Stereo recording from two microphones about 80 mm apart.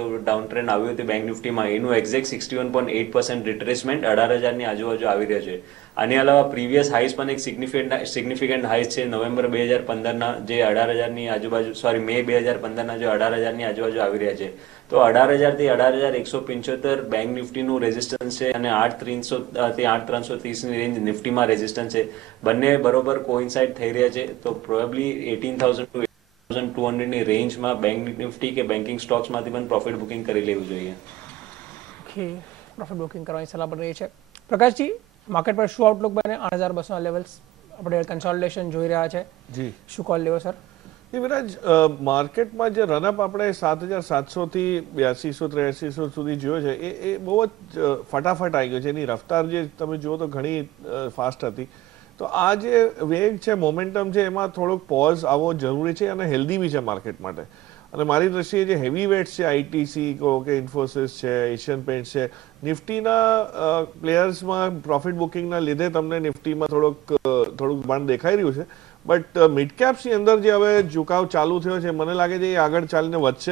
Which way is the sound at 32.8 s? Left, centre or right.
Left.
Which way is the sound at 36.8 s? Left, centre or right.
Left.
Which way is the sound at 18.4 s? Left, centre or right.
Left.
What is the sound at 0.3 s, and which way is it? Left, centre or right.
Speech, left.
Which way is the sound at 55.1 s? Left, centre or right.
Left.